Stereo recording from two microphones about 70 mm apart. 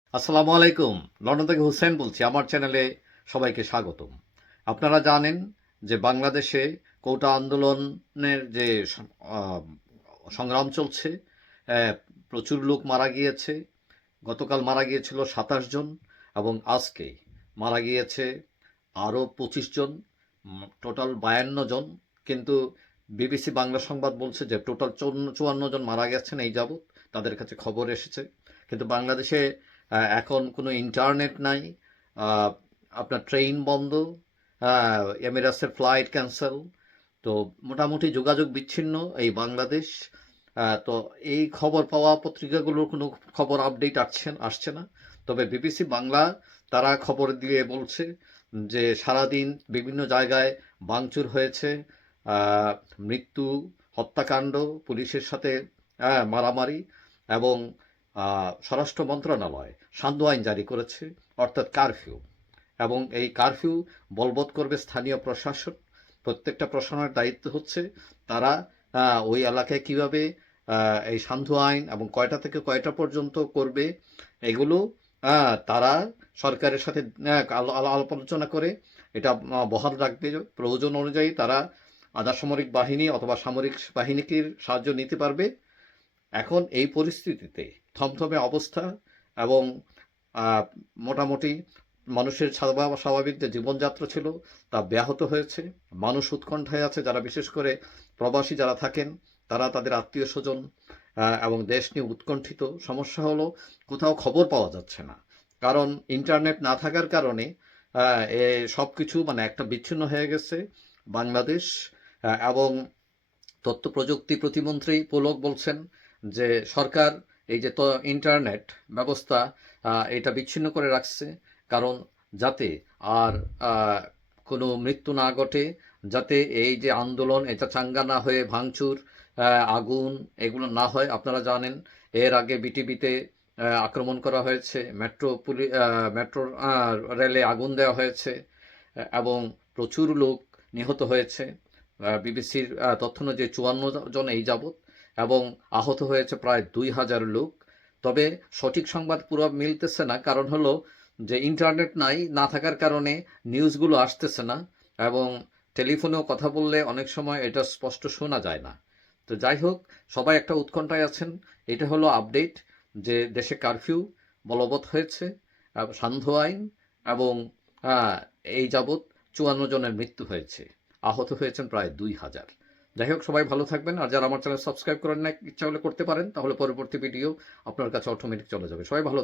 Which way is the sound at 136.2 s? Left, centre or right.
Right.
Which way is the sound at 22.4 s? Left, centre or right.
Right.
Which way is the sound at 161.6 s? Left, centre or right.
Right.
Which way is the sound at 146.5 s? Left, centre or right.
Right.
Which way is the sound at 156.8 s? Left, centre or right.
Right.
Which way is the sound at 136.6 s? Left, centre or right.
Right.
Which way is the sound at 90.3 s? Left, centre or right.
Right.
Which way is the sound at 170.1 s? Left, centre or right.
Right.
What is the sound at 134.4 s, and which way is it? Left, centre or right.
Speech, right.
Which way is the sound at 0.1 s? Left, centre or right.
Right.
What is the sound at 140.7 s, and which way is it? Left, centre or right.
Speech, right.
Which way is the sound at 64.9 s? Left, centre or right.
Right.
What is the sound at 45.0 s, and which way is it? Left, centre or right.
Speech, right.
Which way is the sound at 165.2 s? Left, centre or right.
Right.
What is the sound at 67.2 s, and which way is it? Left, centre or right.
Speech, right.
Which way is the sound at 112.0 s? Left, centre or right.
Right.